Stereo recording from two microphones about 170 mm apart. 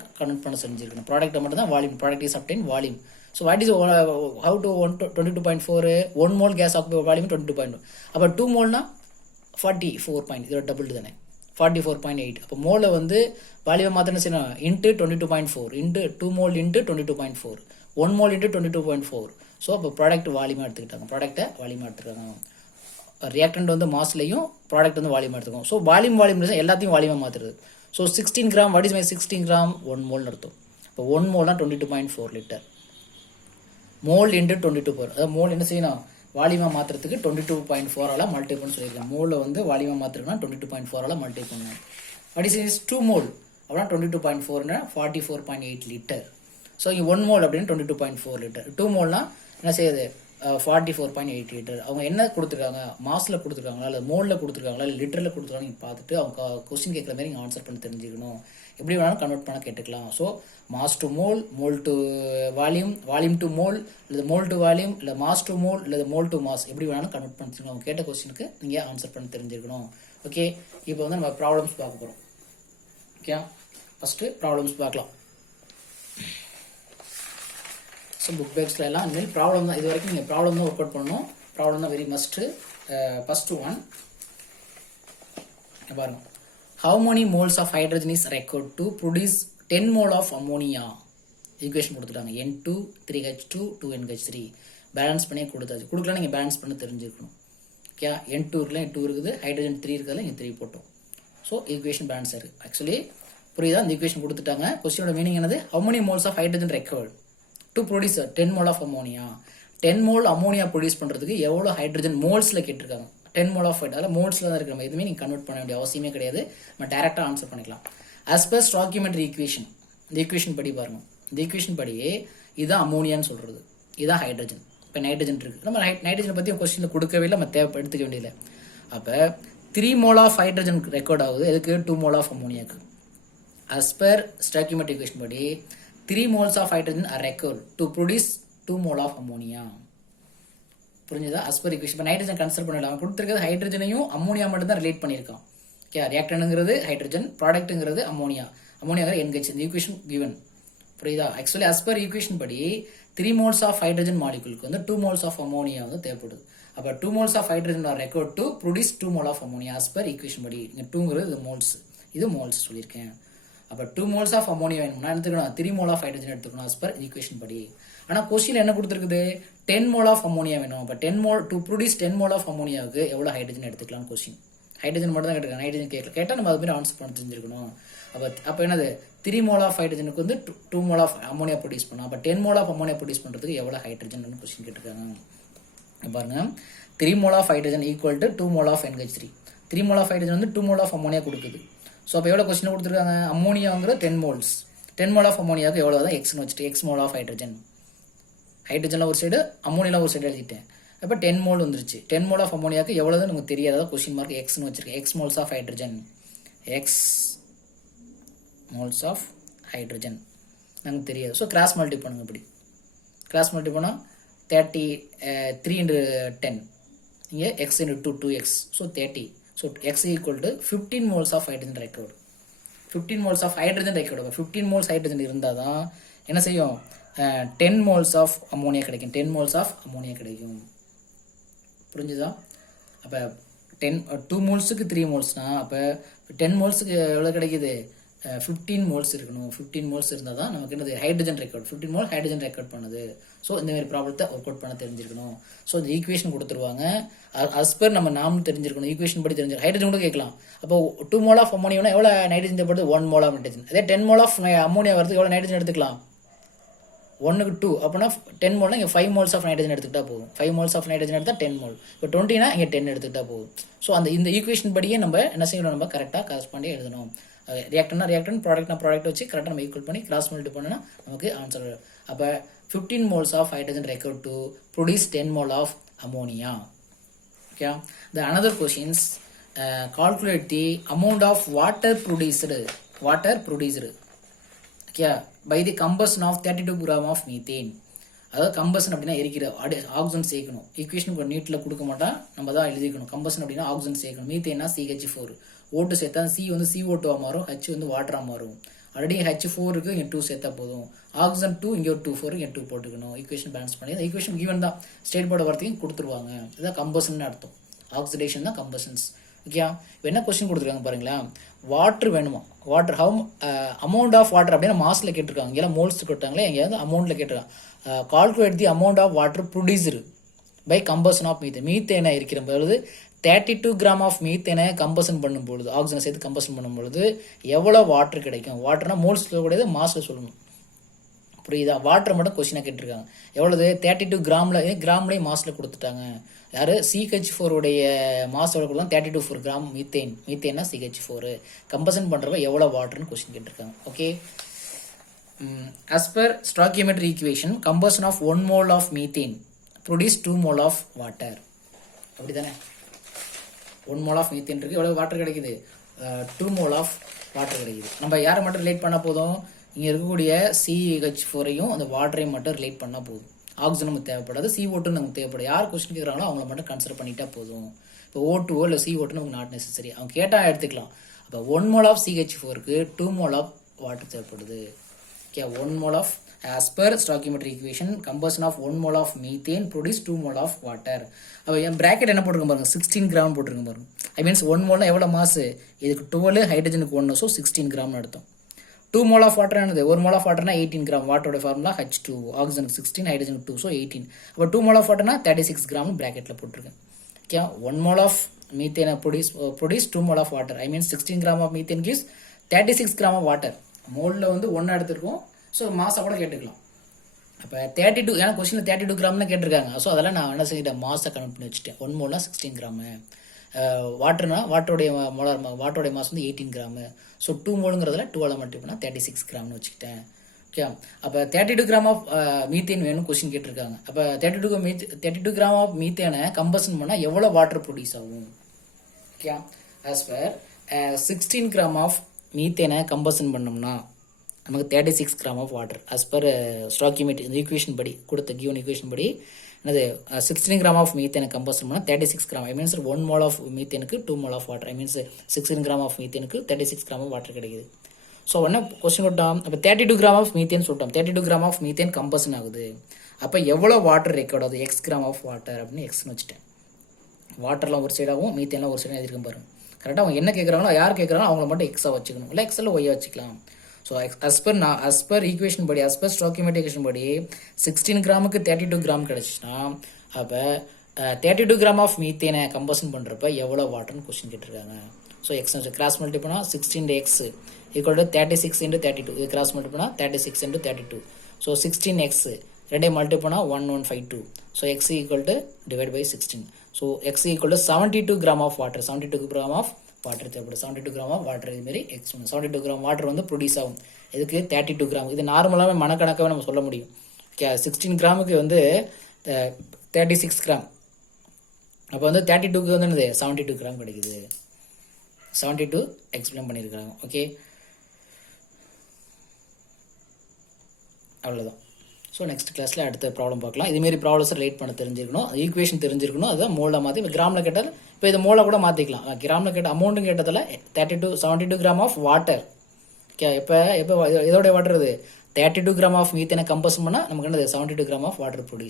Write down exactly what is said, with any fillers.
Convert பண்ண செஞ்சிருக்கணும். ப்ராடக்ட்டை மட்டும் தான் volume, product is obtained volume. So what is how to one twenty two point four one mole case occupy volume twenty two point two அப்போ two மோல்னா forty four point இதோட double தானே forty four point eight அப்போ மோலில் வந்து வால்யூமை மாத்திரம் செய்யணும் into twenty two point four into two mole into twenty two point four one mole into twenty two point four so அப்போ product வால்யூமாக எடுத்துக்கிட்டாங்க, ப்ராடக்ட்டை வால்யூமாக எடுத்துருக்காங்க. ரியாக்டன்ட் வந்து மாஸ்லையும் ப்ராடக்ட் வந்து வால்யூமாக எடுத்துக்கோம். ஸோ வால்யூம் வால்யூம் எல்லாத்தையும் வால்யூமாக மாற்றுறது. So sixteen gram what is my sixteen gram one மோல்னு அர்த்தம். இப்போ one மோல்னா twenty two point four litre mole into twenty two four அதாவது மோல் என்ன செய்யணும் வால்யூமாக மாற்றுறதுக்கு டுவெண்ட்டி டூ பாயிண்ட் ஃபோரால் மல்டிப்ளை பண்ணி சொல்லியிருக்கலாம். மோலில் வந்து வால்யூமாக மாற்றுறதுனா டுவெண்ட்டி டூ பாயிண்ட் ஃபோரால் மல்டிப்ளை பண்ணணும். What is is two mole அப்படின்னா twenty two point ஃபோர்னா forty four point eight litre. So இங்கே ஒன் மோல் அப்படின்னு twenty two point four litre. Two மோல்னா என்ன செய்யுது forty four point eight litre. அவங்க என்ன கொடுத்துருக்காங்க, மாஸில் கொடுத்துருக்காங்களா இல்லை மோலில் கொடுத்துருக்காங்களா இல்லை லிட்டரில் கொடுத்துருக்காங்க நீங்கள் பார்த்துட்டு அவங்க கொஸ்டின் கேட்குற மாதிரி நீங்கள் ஆன்சர் பண்ணி தெரிஞ்சுக்கணும். எப்படி வேணாலும் கன்வெர்ட் பண்ண கேட்டுக்கலாம். So mass to mole, mole to volume, volume to mole இல்லை மோல் டு வால்யூம் இல்லை மாஸ் டு மோல் இல்லை மோல் டு மாஸ் எப்படி வேணாலும் கன்வெர்ட் பண்ணிக்கணும். அவங்க கேட்ட கொஸ்டினுக்கு நீங்கள் ஆன்சர் பண்ணி தெரிஞ்சுக்கணும். ஓகே, இப்போ வந்து நம்ம ப்ராப்ளம்ஸ் பார்க்க போகிறோம். ஓகே, ஃபஸ்ட்டு ப்ராப்ளம்ஸ் பார்க்கலாம். ஸோ புக் பேக்ஸில் எல்லாம் இனிமேல் ப்ராப்ளம் தான், இது வரைக்கும் நீங்கள் ப்ராப்ளம் தான் ஒர்க் அவுட் பண்ணணும். ப்ராப்ளம் தான் வெரி மஸ்ட்டு. ஃபர்ஸ்ட் ஒன் பாருங்க. How many moles of hydrogen is required to produce ten mole of ammonia? Equation கொடுத்துட்டாங்க. என் two three H two two என் ஹெச் த்ரீ பேலன்ஸ் பண்ணி கொடுத்தாச்சு. கொடுக்கலாம் நீங்கள் பேலன்ஸ் பண்ண தெரிஞ்சிருக்கணும். ஓகே, என் டூ இருக்குல்ல டூ இருக்குது, ஹைட்ரஜன் த்ரீ இருக்கிறதுல இங்கே த்ரீ போட்டோம். ஸோ ஈக்குவேஷன் பேலன்ஸ் இருக்குது. ஆக்சுவலி புரியுதா, இந்த ஈக்குவேஷன் கொடுத்துட்டாங்க. கொஸ்டினோட மீனிங் என்னது? How many moles of hydrogen required to produce ten mole of ammonia? ten mole ammonia produce பண்ணுறதுக்கு எவ்வளோ ஹைட்ரஜன் மோல்ஸில் கேட்டிருக்காங்க. டென் மோல் ஆஃப் ஹைட் அதில் மோல்ஸில் தான் இருக்கிற எதுவுமே நீங்கள் கன்வெர்ட் பண்ண வேண்டிய அவசியமே கிடையாது. நம்ம டேரெக்டாக ஆன்சர் பண்ணிக்கலாம். ஆஸ் பர் ஸ்டாக்கியோமெட்ரி ஈக்குவேஷன், இந்த ஈக்குவேஷன் படி பாருங்க. இந்த ஈக்குவேஷன் படியே இதுதான் அமோனியான்னு சொல்கிறது, இதுதான் ஹைட்ரஜன். இப்போ நைட்ரஜன் இருக்குது, நம்ம நைட்ரஜனை பற்றி கொஸ்டினில் கொடுக்கவே இல்லை, நம்ம தேவை எடுத்துக்க வேண்டியதில்லை. அப்போ three mole of hydrogen record ஆகுது, எதுக்கு? Two mole of அமோனியாக்கு. As per stoichiometry equation படி three moles of hydrogen R record to produce two mole of ammonia. புரிஞ்சுதா? As per equation. இப்போ நைட்ரஜன் கன்சிடர் பண்ணலாம். கொடுத்துருக்கிறது ஹைட்ரஜனையும் அமோனியா மட்டும் தான் ரிலேட் பண்ணியிருக்கான். Okay, ரியாக்டன்ட்ங்கிறது hydrogen, ப்ராடக்ட்ங்கிறது ammonia, அமோனியாங்கிற NH. இந்த ஈக்குவேஷன் கிவன். புரியுதா? ஆக்சுவலி அஸ்பர் ஈக்குவேஷன் படி த்ரீ மோல்ஸ் ஆஃப் ஹைட்ரஜன் மாலிகுலுக்கு வந்து டூ மோல்ஸ் ஆஃப் அமோனியா வந்து தேவைப்படுது. அப்போ two moles of hydrogen R record to produce two mole of ammonia as per equation படி. இங்கே டூங்கிறது இது மோல்ஸ், இது மோல்ஸ் சொல்லியிருக்கேன். அப்போ டூ மோல்ஸ் ஆஃப் அமோனியா வேணும்னா எடுத்துக்கணும், த்ரீ மோல் ஆஃப் ஹைட்ரஜன் எடுத்துக்கணும் அஸ்பர் ஈக்குவேஷன் படி. ஆனால் கொஸ்டின் என்ன கொடுத்துருக்குது? டென் மோல் ஆஃப் அமோனியா வேணும். அப்போ ten mole to produce ten mole of அமோனியாவுக்கு எவ்வளோ ஹைட்ரஜன் எடுத்துக்கலாம் கொஸ்டின். ஹைட்ரஜன் மட்டும் தான் கேட்டுருக்காங்க, ஹைட்ரஜன் கேட்கல. கேட்டால் நம்ம அது மாதிரி ஆன்சர் பண்ண தெரிஞ்சிருக்கணும். அப்போ அப்போ என்னது? த்ரீ மோல் ஆஃப் ஹைட்ரஜனுக்கு வந்து two mole of ammonia produce பண்ணணும். அப்போ ten mole of ammonia produce பண்ணுறதுக்கு எவ்வளோ ஹைட்ரஜன் கொஸ்டின் கேட்டிருக்காங்க. பாருங்க, three mole of hydrogen equal to two mole of NH three. Three mole of hydrogen வந்து டூ மோல் ஆஃப் அமோனியா கொடுக்குது. So அப்போ எவ்வளோ கொஸ்டின் கொடுத்துருக்காங்க? அமோனியாங்கிற ten moles, ten mole of அமோனியாவுக்கு எவ்வளோ தான் எக்ஸ்னு வச்சுட்டு எக்ஸ் மோல் ஆஃப் ஹைட்ரஜன். ஹைட்ரஜனில் ஒரு சைடு, அமோனியாவில் ஒரு சைடு எழுதிட்டேன். அப்போ டென் மோல் வந்துருச்சு. டென் மோல் ஆஃப் அமோனியாவுக்கு எவ்வளோதான் நமக்கு தெரியாத கொஸ்டின் மார்க் எக்ஸ்னு வச்சிருக்கேன். X moles of hydrogen, X moles of hydrogen நமக்கு தெரியாது. ஸோ கிராஸ் மல்டி பண்ணுங்க. இப்படி கிராஸ் மல்டி பண்ணால் தேர்ட்டி த்ரீ இன்டு டென், இங்கே X into two two X, so thirty. So X equal to fifteen moles of hydrogen record. Fifteen moles of hydrogen record. Fifteen moles hydrogen இருந்தால் தான் என்ன செய்யும்? Ten moles of ammonia கிடைக்கும். Ten moles of ammonia கிடைக்கும். புரிஞ்சுதா? அப்போ ten two மோல்ஸுக்கு three மோல்ஸ்னா அப்போ ten மோல்ஸுக்கு எவ்வளோ கிடைக்குது? ஃபிஃப்டீன் மோல்ஸ் இருக்கணும். ஃபிஃப்டீன் மோல்ஸ் இருந்தால் தான் நமக்கு என்னது? Hydrogen record. Fifteen mole hydrogen record பண்ணுது. ஸோ இந்த மாதிரி ப்ராப்ளத்தை ஒர்க் அவுட் பண்ண தெரிஞ்சிருக்கணும். ஸோ இந்த ஈக்குவேஷன் கொடுத்துருவாங்க. அஸ்பர் நம்ம நாமும் தெரிஞ்சிருக்கணும். ஈக்குவேஷன் படி தெரிஞ்சிருக்கணும். ஹைட்ரஜன் கூட கேட்கலாம். அப்போ டூ மோல் ஆஃப் அமோனியா எவ்வளோ நைட்ரஜன் தேவைப்படுது? One mole of nitrogen. அதே டென் மோல் ஆஃப் அமோனியா வரது எவ்வளோ நைட்ரஜன் எடுத்துக்கலாம்? ஒன்னுக்கு டூ. அப்படின்னா டென் மோல்னா இங்கே ஃபைவ் மோல்ஸ் ஆஃப் நைட்ரஜன் எடுத்துக்கிட்டா போதும். ஃபைவ் மோல்ஸ் ஆஃப் நைட்ரஜன் எடுத்தால் டென் மோல். இப்போ டுவெண்ட்டினா இங்கே டென் எடுத்துக்கிட்டா போதும். ஸோ அந்த இந்த ஈக்குவேஷன் படியே நம்ம என்ன செய்யணும்? நம்ம கரெக்டாக கரஸ்பாண்டே எழுதணும். ரியாக்டர்னா ரியாக்டன், ப்ராடக்ட்னா ப்ராடக்ட் வச்சு கரெக்டாக நம்ம ஈக்குவல் பண்ணி கிராஸ் மல்டி பண்ணா நமக்கு ஆன்சர். அப்போ fifteen moles of hydrogen record to produce ten mole of ammonia. Okay, the another questions, uh, calculate the amount of water produced, water produced, okay, by the combustion of thirty-two gram of methane. அதாவது combustion அப்படின்னா எரிக்கிற oxygen சேர்க்கணும். Equation ஒரு நீட்டில் கொடுக்க மாட்டான், நம்ம தான் எழுதிக்கணும். கம்பஷன் அப்படின்னா ஆக்சிஜன் சேர்க்கணும். மீத்தேன்னா சி ஹெச் ஃபோர், ஓட்டு சேர்த்தா சி வந்து சி ஓ டூவாக மாறும், ஹெச் வந்து வாட்டராக மாறும். ஆல்ரெடி ஹெச் ஃபோர் இருக்கு, இங்கே டூ சேர்த்தா போதும். ஆக்சிஜன் டூ, இங்கே ஒரு டூ ஃபோர், இங்கே டூ போட்டுக்கணும். ஈக்குவேஷன் பேலன்ஸ் பண்ணி ஈக்குவேஷன் ஈவன் தான் ஸ்டேட் போர்டு வரத்தையும் கொடுத்துருவாங்க. இதுதான் கம்பஷன் அர்த்தம். ஆக்சிடேஷன் தான் கம்பஷன்ஸ். ஓகே, என்ன கொஸ்டின் கொடுத்துருக்காங்க பாருங்களேன். வாட்டர் வேணுமா, water how amount of water அப்படின்னா மாஸில் கேட்டிருக்காங்க. இங்கெல்லாம் மோல்ஸ் கேட்டாங்களே, எங்கேயாவது அமௌண்ட்டில் கேட்டிருக்காங்க. Calculate the amount of water produced by combustion of methane. மீத்தேனை இருக்கிற பொழுது thirty two gram of மீத்தேனை combustion பண்ணும் பொழுது, ஆக்சிஜனை சேர்த்து கம்பஷன் பண்ணும் பொழுது எவ்வளோ வாட்டர் கிடைக்கும். வாட்டர்னா மோல்ஸ் சொல்லக்கூடாது, மாஸில் சொல்லணும். புரியுதா? வாட்டர் மட்டும் கொஸ்டினாக கேட்டிருக்காங்க. எவ்வளவு? தேர்ட்டி டூ கிராமில், கிராம்லேயும் மாஸில் கொடுத்துட்டாங்க. யார்? சிஹெச் ஃபோருடைய மாஸ் எவ்வளோ கொடுத்தா thirty two four gram methane. மீத்தேன்னா CH four. Combustion பண்ணுறப்ப எவ்வளோ வாட்டர்னு கொஸ்டின் கேட்டிருக்காங்க. Okay, as per stoichiometry equation, combustion of one mole of methane produce two mole of water. அப்படிதானே? one mole of methane இருக்கு, எவ்வளவு water கிடைக்குது? two mole of water கிடைக்குது. நம்ம யாரை மட்டும் ரிலேட் பண்ணா போதும்? இங்க இருக்கக்கூடிய சி ஹெச் ஃபோரையும் அந்த வாட்டரையும் மட்டும் ரிலேட் பண்ணா போதும். ஆக்சிஜன் நமக்கு தேவைப்படாது, சி ஓ டூ நமக்கு தேவைப்படும். யார் கொஸ்டின் கேட்குறாங்களோ அவங்கள மட்டும் கன்சிடர் பண்ணிட்டா போதும். இப்போ ஓ டூ இல்லை சி ஓ டூ நமக்கு நாட் நெசசரி. அவங்க கேட்டால் எடுத்துக்கலாம். அப்போ one mole of C H ஃபோருக்கு டூ மோல் ஆஃப் வாட்டர் தேவைப்படுது. Okay, one mole of, as per stoichiometry equation, combustion of one mole of methane produce two mole of water. அப்போ என் bracket என்ன போட்டிருக்க பாருங்க, சிக்ஸ்டீன் கிராம் போட்டிருக்க பாருங்க. I means one மோல்னா எவ்வளோ மாசு? இதுக்கு டுவெல், ஹைட்ரஜனுக்கு ஒன்று, ஸோ சிக்ஸ்டீன் கிராம்னு அர்த்தம். டூ மோல் ஆஃப் வாட்டர் என்னது? ஒரு மோல் ஆஃப் வாட்டர்னா எயிட்டீன் கிராம். வாட்டரோட formula H two, ஆக்சிஜனுக்கு sixteen, ஹைட்ரஜனுக்கு two, so eighteen. அப்போ two mole of வாட்டர்னா thirty six gram பிராக்கெட்டில் போட்டிருக்கேன். Okay, one mole of methane produce produce two mole of water. I mean sixteen gram of methane gives thirty-six gram of water. மோல்ல வந்து ஒன்று எடுத்துருக்கோம். So மாசா கூட கேட்டுக்கலாம். அப்போ thirty two, ஏன்னா கொஸ்டினில் தேர்ட்டி டூ கிராம்னு கேட்டிருக்காங்க. ஸோ அதெல்லாம் நான் என்ன செஞ்சிட்டேன், மாசை கனெக்ட் பண்ணி வச்சுட்டேன். One மோல்னா sixteen gram, வாட்டர்னா வாட்டருடைய molar வாட்டருடைய mass வந்து எயிட்டீன் கிராமு. ஸோ டூ மோலுங்கிறதுல டூவால் மல்டிப்ளை பண்ணால் தேர்ட்டி சிக்ஸ் கிராம்னு வச்சுக்கிட்டேன். ஓகே, அப்போ thirty two gram of methane வேணும் கொஸ்டின் கேட்டிருக்காங்க. அப்போ thirty two மீத் thirty two gram of மீத்தேனை combustion பண்ணால் எவ்வளோ வாட்டர் ப்ரொடியூஸ் ஆகும்? Okay, as per sixteen gram of மீத்தேனை combustion பண்ணோம்னா நமக்கு thirty six gram of water. As per stoichiometry இந்த ஈக்குவேஷன் படி கொடுத்த கிவன் ஈக்குவேஷன் படி என்னது சிக்ஸ்டீன் கிராம் ஆஃப் மீத்தேனை கம்பஷன் பண்ணால் thirty six gram. I means one mole of மீத்தேனுக்கு two mole of water. I means sixteen gram of மீத்தேனுக்கு thirty six gram of water கிடைக்குது. So என்ன question கொடுத்தோம், அப்போ thirty two gram of methane சொல்லிட்டோம். Thirty two gram of methane combustion ஆகுது. அப்போ எவ்வளோ water record ஆகுது? X gram of water அப்படின்னு எக்ஸ்னு வச்சுட்டேன். வாட்டர்லாம் ஒரு சைடாகவும் மீத்தேன்லாம் ஒரு சைடாக எழுதிருக்கும் பாருங்க. கரெக்டாக அவங்க என்ன கேட்குறாங்களோ யார் கேட்குறாங்களோ அவங்கள மட்டும் எக்ஸாக வச்சுக்கணும், இல்லை எக்ஸில் ஒய்யா வச்சுக்கலாம். ஸோ அஸ் பர் நான் அஸ் பர் ஈக்குவேஷன் படி அஸ் பர் ஸ்டாக்கியோமெட்ரி ஈக்குவேஷன் படி சிக்ஸ்டீன் கிராமுக்கு தேர்ட்டி டூ கிராம் கிடச்சிச்சுன்னா அப்போ thirty two gram of மீத்தேனை combustion பண்ணுறப்ப எவ்வளோ வாட்டர்னு கொஸ்டின் கேட்டிருக்காங்க. ஸோ எக்ஸ் கிராஸ் மல்டி பண்ணால் sixteen X equal to thirty six into thirty two. இது கிராஸ் மல்டி பண்ணால் thirty six into thirty two. So sixteen X ரெண்டே multi பண்ணால் one one five two. So X equal to divide by sixteen. So X equal to seventy two gram of water. Seventy two gram of water தேவைப்படும். Seventy two gram of water இதுமாரி X ஒன்று seventy two gram water வந்து produce ஆகும். இதுக்கு thirty two gram. இது நார்மலாகவே மனக்கணக்காகவே நம்ம சொல்ல முடியும். ஓகே, சிக்ஸ்டீன் கிராமுக்கு வந்து தேர்ட்டி சிக்ஸ் கிராம். அப்போ வந்து தேர்ட்டி டூக்கு வந்து என்னது செவன்ட்டி டூ கிராம் கிடைக்குது. செவன்ட்டி டூ எக்ஸ்பிளைன் பண்ணியிருக்காங்க. ஓகே, அவ்வளோதான். ஸோ நெக்ஸ்ட் கிளாஸில் அடுத்த ப்ராப்ளம் பார்க்கலாம். இதுமாரி ப்ராப்ளம்ஸை ரிலேட் பண்ண தெரிஞ்சிருக்கணும், ஈக்குவேஷன் தெரிஞ்சிருக்கணும். அதுதான் மோலில் மாற்றி இப்போ கிராமில் கேட்டால் இப்போ இதை மோலை கூட மாற்றிக்கலாம். கிராமில் கேட்ட amount கேட்டதில் thirty two seventy two gram of water. Okay, இப்போ இப்போ இதோடைய வாட்டர் இது thirty two gram of மீத்தேனை combustion பண்ணால் நமக்கு என்னது seventy two gram of water produce.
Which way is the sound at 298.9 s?
60° left (ahead or behind).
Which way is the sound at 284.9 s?
60° left (ahead or behind).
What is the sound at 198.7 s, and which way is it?
Speech, 55° left (ahead or behind).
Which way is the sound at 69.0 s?
50° left (ahead or behind).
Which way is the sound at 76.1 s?
45° left (ahead or behind).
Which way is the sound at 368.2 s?
50° left (ahead or behind).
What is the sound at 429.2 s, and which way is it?
A man's voice, 60° left (ahead or behind).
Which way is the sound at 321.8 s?
45° left (ahead or behind).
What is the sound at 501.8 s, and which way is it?
Speech, 45° left (ahead or behind).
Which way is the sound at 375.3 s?
55° left (ahead or behind).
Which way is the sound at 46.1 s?
60° left (ahead or behind).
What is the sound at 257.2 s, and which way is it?
Speech, 45° left (ahead or behind).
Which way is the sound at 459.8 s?
60° left (ahead or behind).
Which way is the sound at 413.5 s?
50° left (ahead or behind).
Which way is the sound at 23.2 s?
55° left (ahead or behind).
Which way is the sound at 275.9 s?
50° left (ahead or behind).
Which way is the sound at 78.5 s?
55° left (ahead or behind).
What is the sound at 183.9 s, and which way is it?
Speech, 55° left (ahead or behind).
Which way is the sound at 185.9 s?
60° left (ahead or behind).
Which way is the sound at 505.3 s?
50° left (ahead or behind).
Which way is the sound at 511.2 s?
50° left (ahead or behind).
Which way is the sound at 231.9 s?
60° left (ahead or behind).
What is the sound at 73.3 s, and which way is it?
Speech, 60° left (ahead or behind).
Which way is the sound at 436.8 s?
40° left (ahead or behind).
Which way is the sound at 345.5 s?
60° left (ahead or behind).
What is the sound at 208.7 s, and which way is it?
Speech, 55° left (ahead or behind).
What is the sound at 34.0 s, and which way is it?
Speech, 45° left (ahead or behind).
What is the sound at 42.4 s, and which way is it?
Speech, 55° left (ahead or behind).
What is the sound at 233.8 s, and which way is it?
Speech, 65° left (ahead or behind).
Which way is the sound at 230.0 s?
60° left (ahead or behind).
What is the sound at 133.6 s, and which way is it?
Speech, 60° left (ahead or behind).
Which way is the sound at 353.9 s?
60° left (ahead or behind).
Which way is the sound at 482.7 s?
40° left (ahead or behind).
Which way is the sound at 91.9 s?
55° left (ahead or behind).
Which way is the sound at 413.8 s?
50° left (ahead or behind).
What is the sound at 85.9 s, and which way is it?
Speech, 55° left (ahead or behind).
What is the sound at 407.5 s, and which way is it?
Speech, 60° left (ahead or behind).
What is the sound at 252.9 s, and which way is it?
Speech, 45° left (ahead or behind).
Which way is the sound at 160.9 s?
60° left (ahead or behind).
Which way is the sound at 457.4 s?
60° left (ahead or behind).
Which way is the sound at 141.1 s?
60° left (ahead or behind).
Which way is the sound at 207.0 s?
60° left (ahead or behind).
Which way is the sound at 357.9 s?
55° left (ahead or behind).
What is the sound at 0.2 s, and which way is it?
Speech, 50° left (ahead or behind).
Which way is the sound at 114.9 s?
55° left (ahead or behind).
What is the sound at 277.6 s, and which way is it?
Speech, 60° left (ahead or behind).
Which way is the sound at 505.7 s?
50° left (ahead or behind).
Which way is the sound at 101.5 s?
55° left (ahead or behind).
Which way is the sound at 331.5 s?
45° left (ahead or behind).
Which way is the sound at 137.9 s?
55° left (ahead or behind).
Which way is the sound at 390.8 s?
55° left (ahead or behind).